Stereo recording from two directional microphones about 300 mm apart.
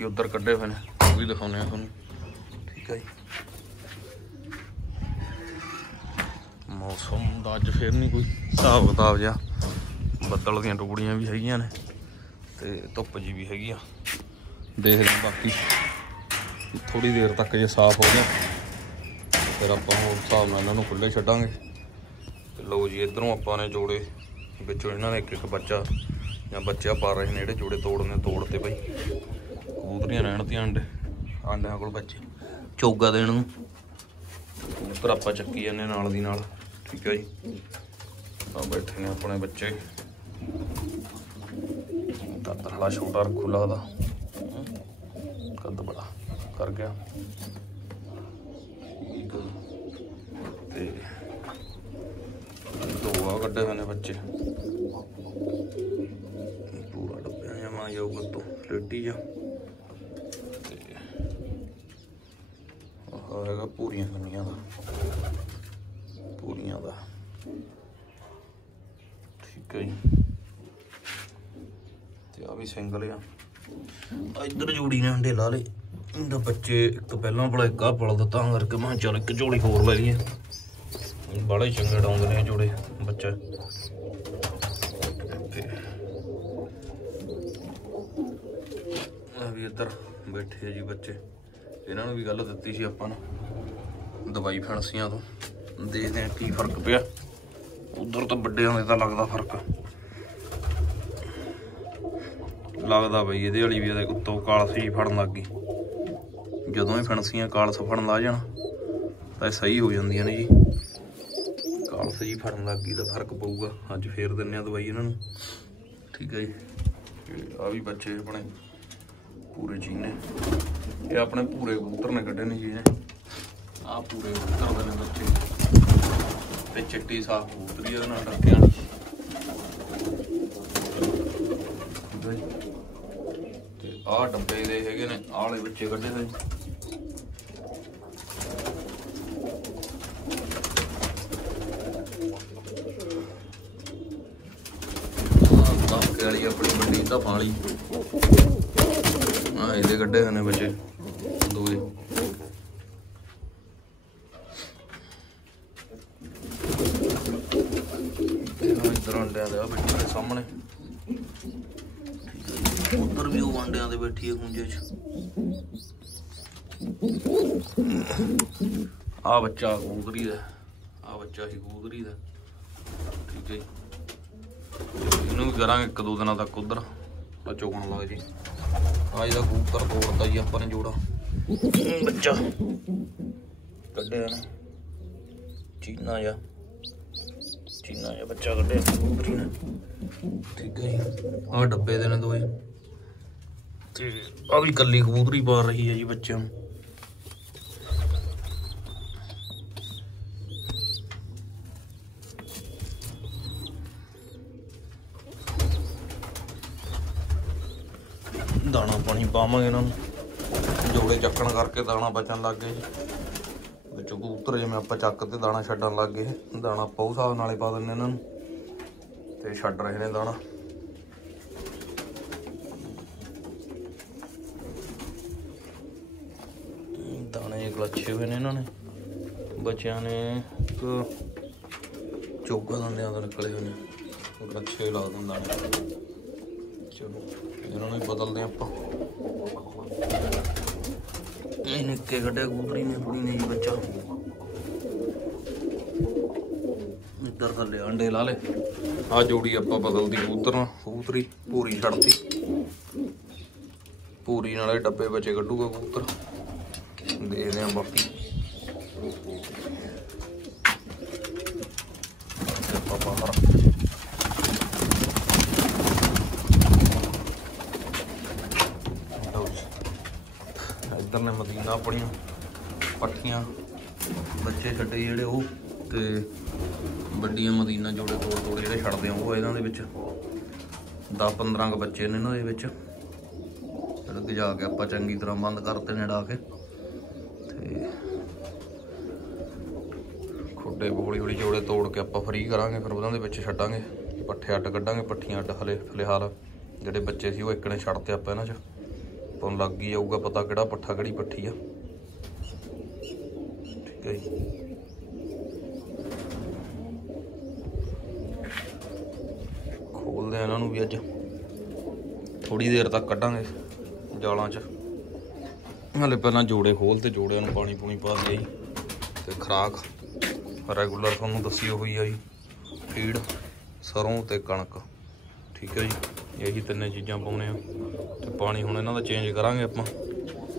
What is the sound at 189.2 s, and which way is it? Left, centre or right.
Pigeon, centre.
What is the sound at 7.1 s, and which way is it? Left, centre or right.
Speech, left.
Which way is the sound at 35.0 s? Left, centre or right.
Centre.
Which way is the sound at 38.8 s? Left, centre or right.
Centre.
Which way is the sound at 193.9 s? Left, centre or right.
Centre.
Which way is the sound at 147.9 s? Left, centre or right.
Centre.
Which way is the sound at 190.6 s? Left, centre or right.
Centre.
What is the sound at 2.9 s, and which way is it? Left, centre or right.
Speech, centre.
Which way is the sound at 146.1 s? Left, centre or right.
Centre.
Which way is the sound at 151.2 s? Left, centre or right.
Centre.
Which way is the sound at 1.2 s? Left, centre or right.
Centre.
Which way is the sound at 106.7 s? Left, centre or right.
Centre.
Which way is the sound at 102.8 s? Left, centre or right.
Centre.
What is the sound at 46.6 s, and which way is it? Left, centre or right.
Speech, centre.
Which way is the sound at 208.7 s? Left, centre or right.
Centre.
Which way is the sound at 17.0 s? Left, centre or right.
Centre.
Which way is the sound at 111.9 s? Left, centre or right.
Centre.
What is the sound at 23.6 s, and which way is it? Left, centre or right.
Speech, centre.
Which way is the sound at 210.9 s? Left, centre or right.
Centre.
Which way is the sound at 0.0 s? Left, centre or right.
Centre.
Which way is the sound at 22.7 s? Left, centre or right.
Centre.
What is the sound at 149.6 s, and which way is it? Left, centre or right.
Speech, centre.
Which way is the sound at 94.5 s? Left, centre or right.
Centre.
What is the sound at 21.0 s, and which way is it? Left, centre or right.
Speech, centre.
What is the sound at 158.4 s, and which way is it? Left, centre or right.
Bird, centre.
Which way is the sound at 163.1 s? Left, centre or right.
Centre.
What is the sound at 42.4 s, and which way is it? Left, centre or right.
Speech, centre.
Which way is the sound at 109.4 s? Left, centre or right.
Centre.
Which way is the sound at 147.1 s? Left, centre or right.
Centre.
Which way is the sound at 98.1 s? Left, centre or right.
Centre.